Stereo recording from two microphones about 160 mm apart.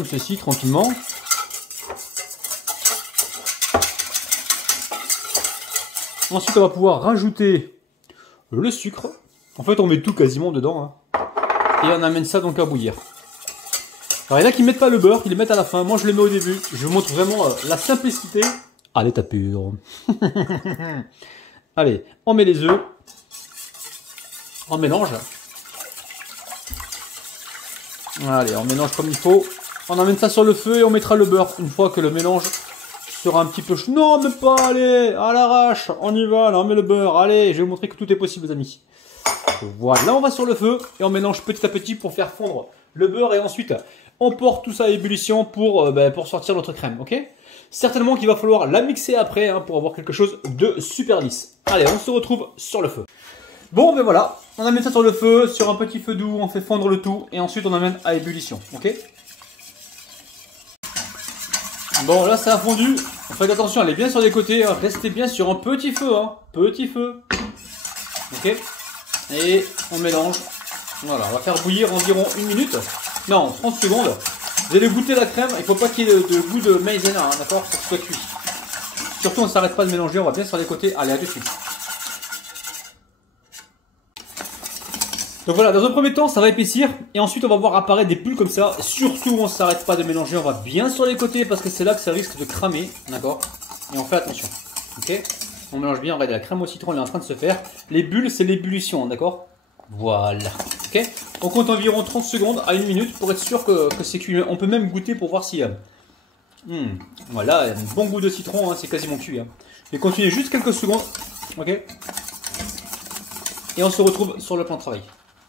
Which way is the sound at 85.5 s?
40° left (ahead or behind).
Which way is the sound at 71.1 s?
45° left (ahead or behind).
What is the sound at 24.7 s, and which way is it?
Speech, 40° left (ahead or behind).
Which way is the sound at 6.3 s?
35° left (ahead or behind).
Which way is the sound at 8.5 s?
40° left (ahead or behind).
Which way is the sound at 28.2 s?
30° left (ahead or behind).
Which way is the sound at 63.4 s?
35° left (ahead or behind).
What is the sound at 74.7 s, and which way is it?
Speech, 35° left (ahead or behind).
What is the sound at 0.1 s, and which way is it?
Speech, 40° left (ahead or behind).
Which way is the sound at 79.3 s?
35° left (ahead or behind).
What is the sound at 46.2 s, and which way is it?
Speech, 45° left (ahead or behind).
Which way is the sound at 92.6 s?
35° left (ahead or behind).